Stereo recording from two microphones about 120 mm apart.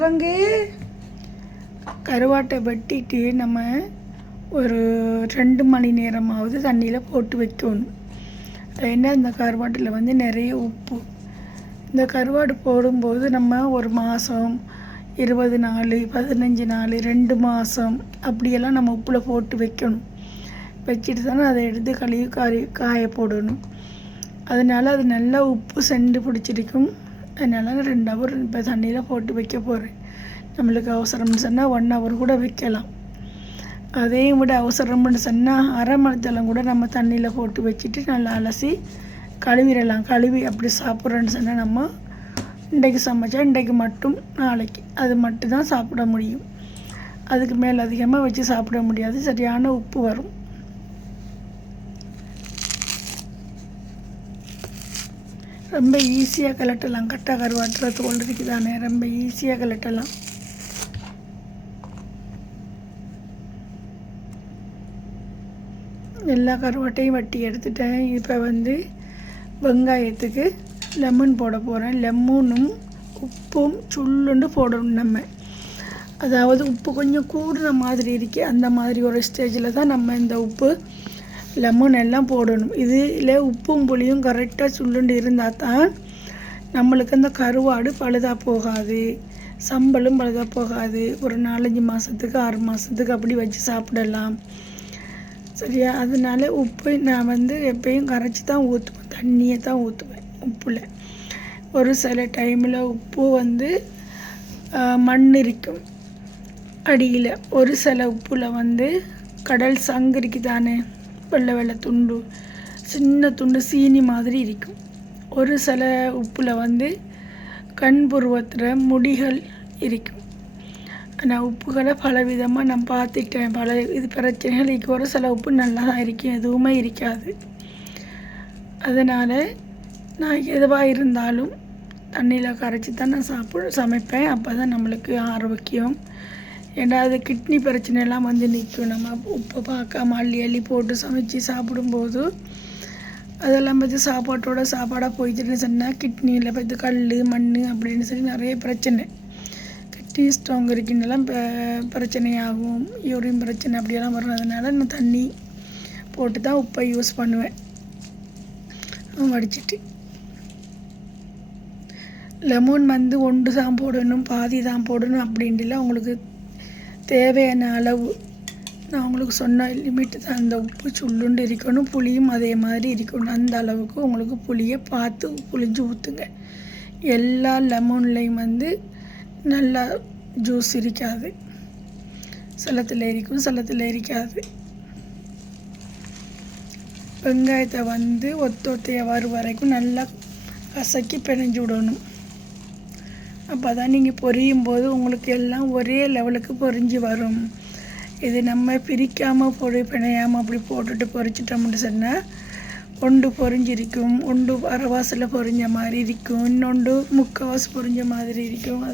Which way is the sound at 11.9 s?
25° left (ahead or behind).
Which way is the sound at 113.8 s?
40° left (ahead or behind).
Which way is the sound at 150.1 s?
25° left (ahead or behind).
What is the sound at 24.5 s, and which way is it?
A woman's voice, 25° left (ahead or behind).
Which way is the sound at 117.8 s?
35° left (ahead or behind).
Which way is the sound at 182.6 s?
25° left (ahead or behind).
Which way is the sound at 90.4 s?
20° left (ahead or behind).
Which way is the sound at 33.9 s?
25° left (ahead or behind).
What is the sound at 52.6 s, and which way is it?
Crushing, 20° left (ahead or behind).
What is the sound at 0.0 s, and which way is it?
Speech, 30° right (ahead or behind).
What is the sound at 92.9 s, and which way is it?
Speech, 25° left (ahead or behind).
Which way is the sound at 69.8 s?
20° left (ahead or behind).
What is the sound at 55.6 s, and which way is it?
A woman's voice, 20° left (ahead or behind).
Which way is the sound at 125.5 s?
25° left (ahead or behind).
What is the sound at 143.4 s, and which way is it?
A woman's voice, 25° left (ahead or behind).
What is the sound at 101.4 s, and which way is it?
A woman's voice, 25° left (ahead or behind).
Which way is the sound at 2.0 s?
20° left (ahead or behind).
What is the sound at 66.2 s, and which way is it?
A woman's voice, 20° left (ahead or behind).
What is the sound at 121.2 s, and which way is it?
Speech, 35° left (ahead or behind).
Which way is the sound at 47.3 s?
20° left (ahead or behind).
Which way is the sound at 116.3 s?
40° left (ahead or behind).